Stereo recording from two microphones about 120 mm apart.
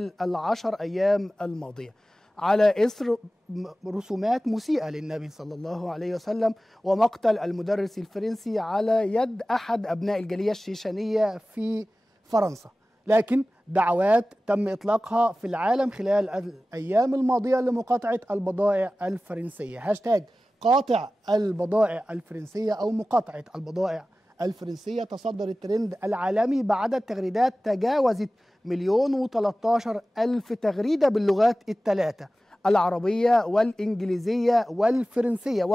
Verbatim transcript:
العشر أيام الماضية على إثر رسومات مسيئة للنبي صلى الله عليه وسلم ومقتل المدرس الفرنسي على يد أحد أبناء الجالية الشيشانية في فرنسا. لكن دعوات تم إطلاقها في العالم خلال الأيام الماضية لمقاطعة البضائع الفرنسية. هاشتاج قاطع البضائع الفرنسية أو مقاطعة البضائع الفرنسية تصدر الترند العالمي بعدد تغريدات تجاوزت مليون وتلتاشر ألف تغريدة باللغات الثلاثة العربية والإنجليزية والفرنسية.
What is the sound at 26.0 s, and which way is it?
Speech, 20° right (ahead or behind).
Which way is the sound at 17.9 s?
15° right (ahead or behind).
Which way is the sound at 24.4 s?
30° right (ahead or behind).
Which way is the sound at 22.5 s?
30° right (ahead or behind).